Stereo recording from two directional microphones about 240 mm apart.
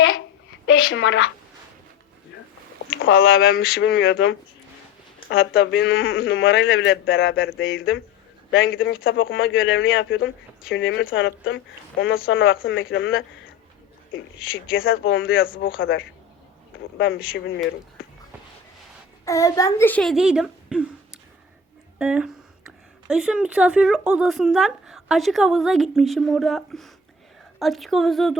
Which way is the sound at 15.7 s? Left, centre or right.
Left.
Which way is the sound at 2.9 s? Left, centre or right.
Left.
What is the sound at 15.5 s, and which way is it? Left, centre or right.
Speech, left.